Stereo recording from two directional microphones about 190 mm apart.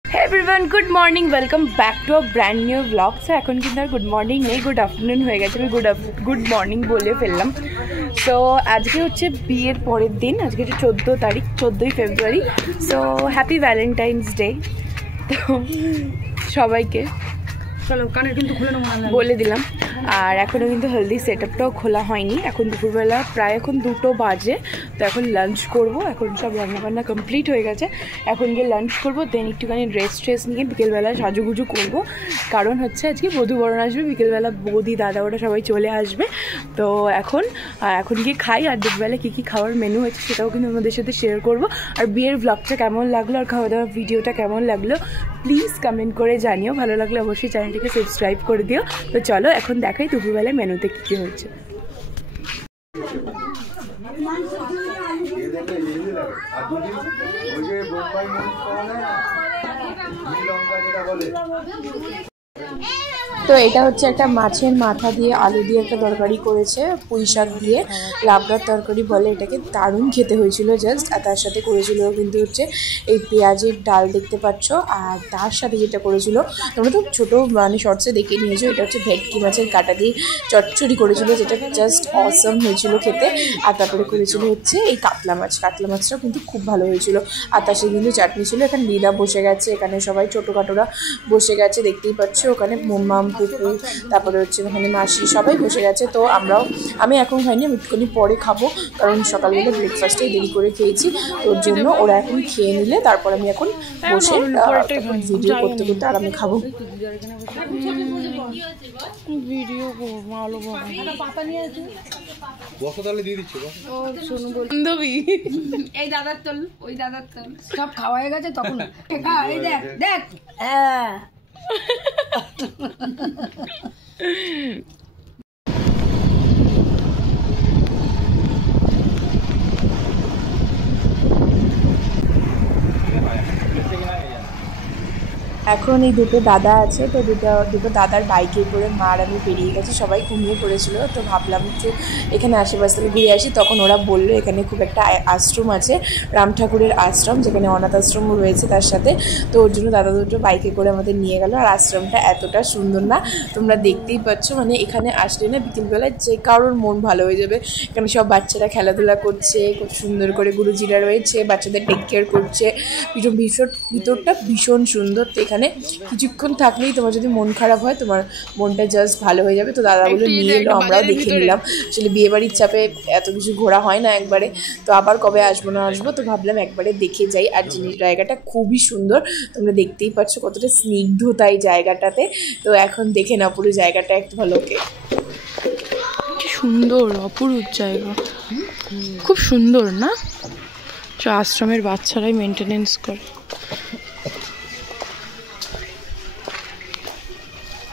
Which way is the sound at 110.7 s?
35° right (ahead or behind).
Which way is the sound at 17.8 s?
55° left (ahead or behind).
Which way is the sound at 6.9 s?
15° right (ahead or behind).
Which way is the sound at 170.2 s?
65° right (ahead or behind).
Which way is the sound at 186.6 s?
20° right (ahead or behind).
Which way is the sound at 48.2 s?
10° right (ahead or behind).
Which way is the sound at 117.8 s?
30° left (ahead or behind).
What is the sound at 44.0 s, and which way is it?
A woman's voice, 15° right (ahead or behind).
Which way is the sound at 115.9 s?
70° right (ahead or behind).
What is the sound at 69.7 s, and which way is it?
Speech, 20° right (ahead or behind).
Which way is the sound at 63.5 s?
20° right (ahead or behind).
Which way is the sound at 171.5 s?
20° right (ahead or behind).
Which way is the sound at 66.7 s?
20° right (ahead or behind).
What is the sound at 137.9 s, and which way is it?
A woman's voice, 25° right (ahead or behind).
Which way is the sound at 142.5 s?
20° right (ahead or behind).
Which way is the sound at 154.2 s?
30° right (ahead or behind).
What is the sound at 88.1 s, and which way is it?
A woman's voice, 15° right (ahead or behind).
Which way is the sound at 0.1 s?
10° right (ahead or behind).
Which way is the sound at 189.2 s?
15° right (ahead or behind).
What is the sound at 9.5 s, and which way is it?
Speech, 15° left (ahead or behind).